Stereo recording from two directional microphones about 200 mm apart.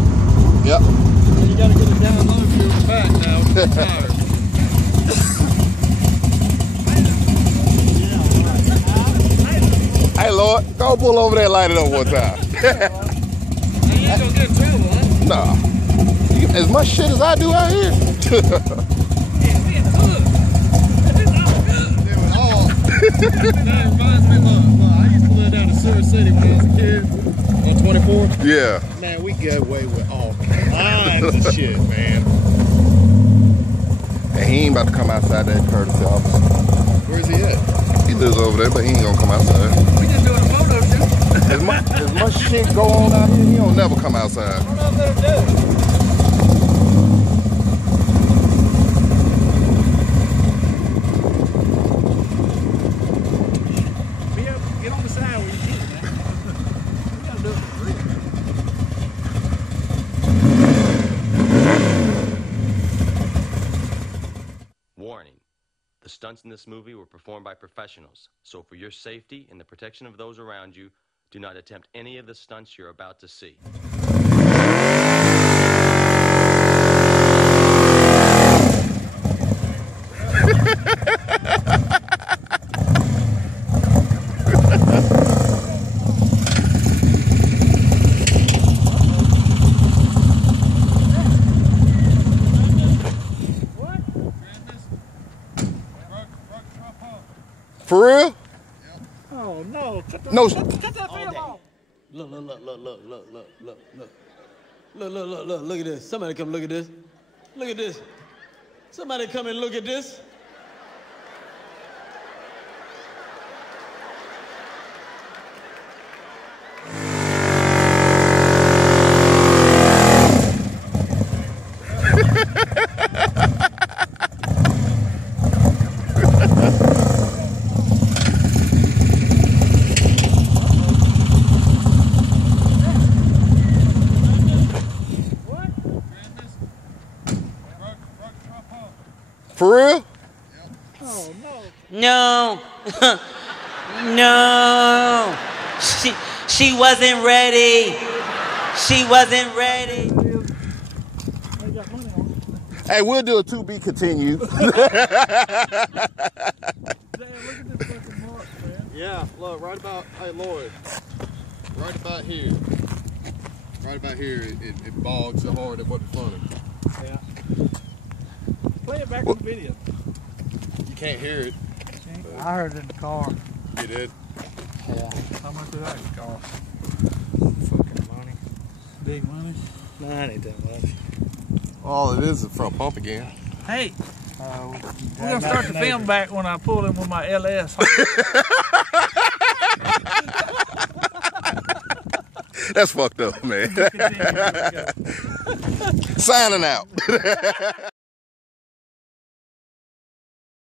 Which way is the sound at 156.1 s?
5° left (ahead or behind).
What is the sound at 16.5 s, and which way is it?
Speech, 5° left (ahead or behind).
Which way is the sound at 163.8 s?
55° right (ahead or behind).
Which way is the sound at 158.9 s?
15° right (ahead or behind).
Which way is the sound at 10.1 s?
Centre (ahead or behind).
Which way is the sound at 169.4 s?
40° right (ahead or behind).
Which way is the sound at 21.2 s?
55° right (ahead or behind).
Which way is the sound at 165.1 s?
35° right (ahead or behind).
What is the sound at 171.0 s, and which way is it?
Speech, 40° right (ahead or behind).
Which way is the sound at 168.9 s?
35° right (ahead or behind).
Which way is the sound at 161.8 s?
25° right (ahead or behind).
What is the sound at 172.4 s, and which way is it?
Speech, 15° left (ahead or behind).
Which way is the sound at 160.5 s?
5° right (ahead or behind).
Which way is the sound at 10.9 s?
10° right (ahead or behind).